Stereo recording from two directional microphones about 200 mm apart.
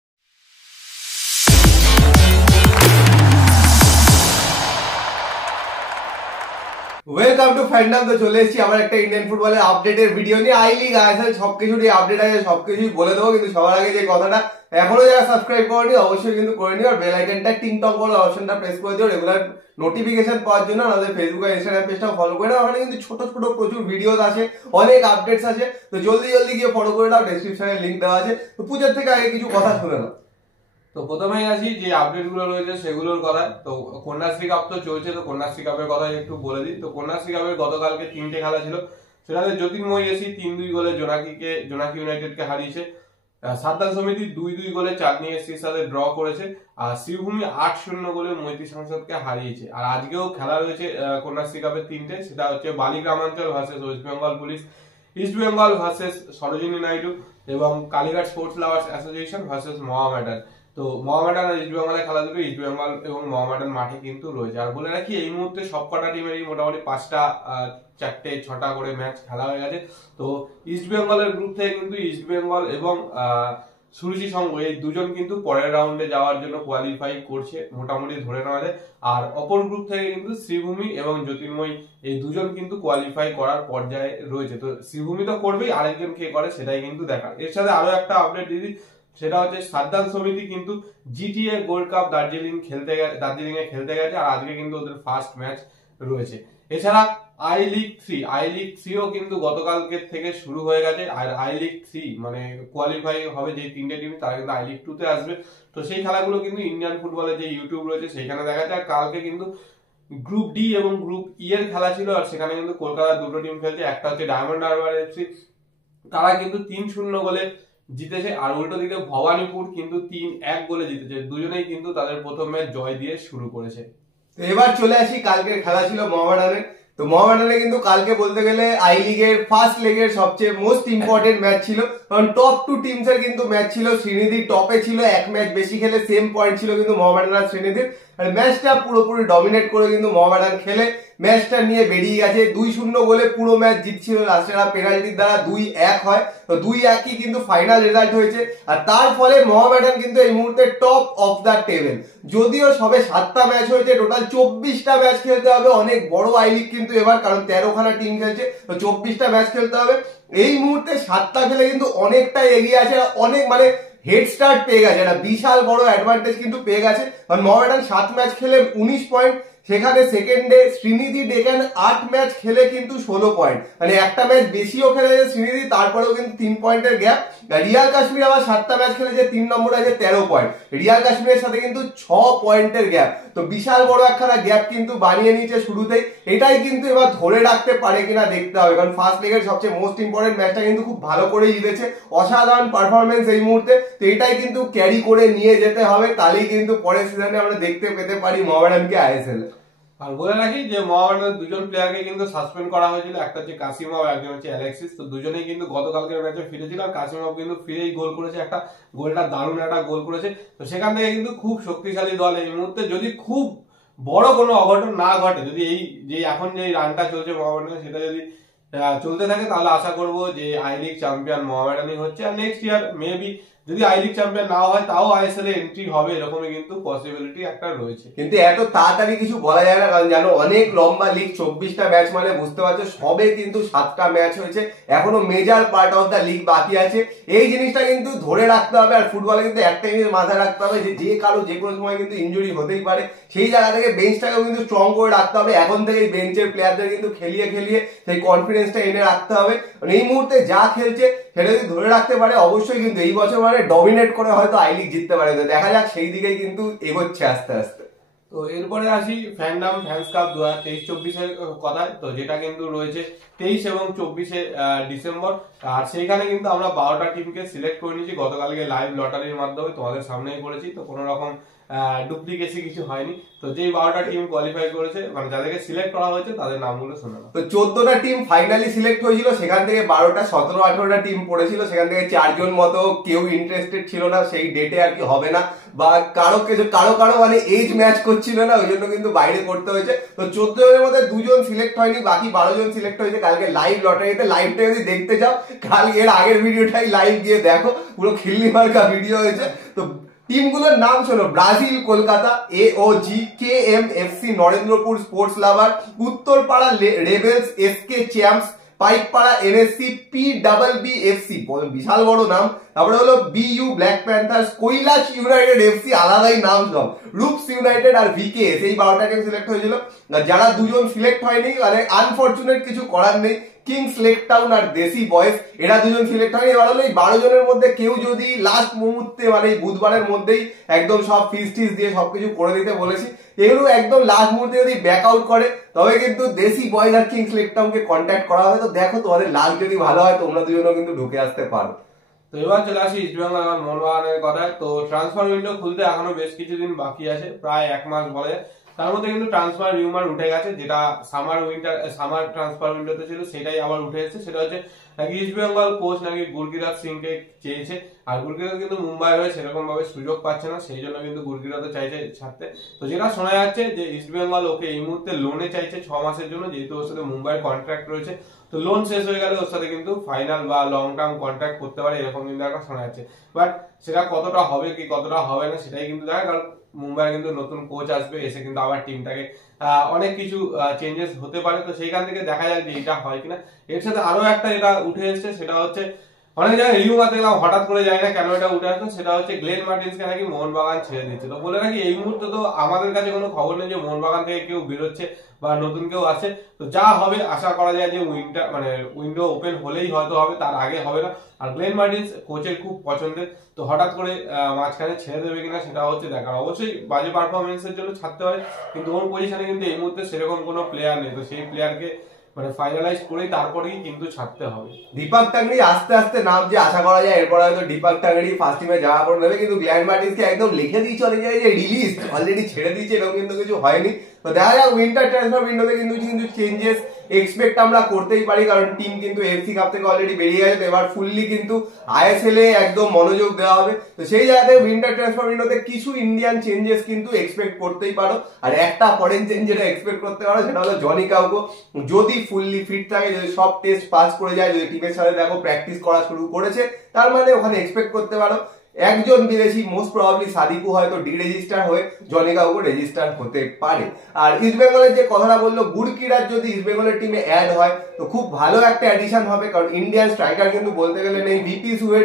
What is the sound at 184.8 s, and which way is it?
A man's voice, 15° right (ahead or behind).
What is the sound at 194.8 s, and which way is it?
A man's voice, 15° right (ahead or behind).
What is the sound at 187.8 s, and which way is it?
A man's voice, 15° right (ahead or behind).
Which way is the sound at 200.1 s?
10° left (ahead or behind).